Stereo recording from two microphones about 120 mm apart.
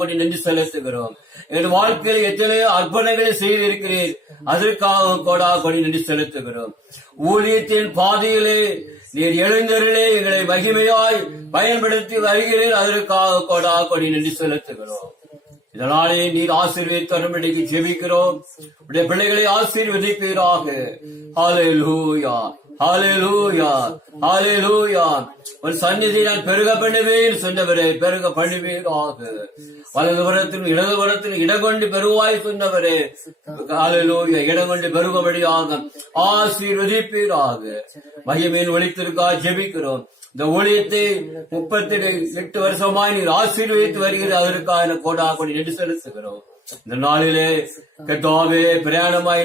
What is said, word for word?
நன்றி செலுத்துகிறோம். எங்கள் வாழ்க்கையில் எத்தனையோ அர்ப்பணங்களை செய்து இருக்கிறேன், அதற்காக கோடா கொடி நன்றி செலுத்துகிறோம். ஊழியத்தின் பாதையிலே நீர் எழுந்தருளே எங்களை மகிமையாய் பயன்படுத்தி வருகிறேன், அதற்காக கோடா கொடி நன்றி செலுத்துகிறோம். இதனாலே நீர் ஆசீர்வதித்து ஜெபிக்கிறோம். உடைய பிள்ளைகளை ஆசீர்வதிப்பீராக. ஹல்லேலூயா, ஹல்லேலூயா, ஹல்லேலூயா. ஒரு சந்நிதி நான் பெருக பண்ணுவேன் சொன்னவரே, பெருக பண்ணுவீராக. வலதுபுறத்திலும் இடதுபுறத்திலும் இடங்கொண்டு பெருவாய் சொன்னவரே, ஹல்லேலூயா, இடங்கொண்டு பெருகபடியாக ஆசீர்வதிப்பீராக. மகிமையின் ஒளித்திற்காக ஜெபிக்கிறோம். இந்த ஊழியத்தை முப்பத்தி எட்டு வருஷமாய் நீர் ஆசீர்வதித்து வருகிற அதற்காக கோடா கொடி நன்றி செலுத்துகிறோம். இந்த நாளிலே கர்த்தாவே பிரயாணமாய்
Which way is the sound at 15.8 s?
30° right (ahead or behind).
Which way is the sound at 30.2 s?
30° right (ahead or behind).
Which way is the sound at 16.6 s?
35° right (ahead or behind).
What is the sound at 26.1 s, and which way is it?
A man's voice, 30° right (ahead or behind).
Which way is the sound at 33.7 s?
30° right (ahead or behind).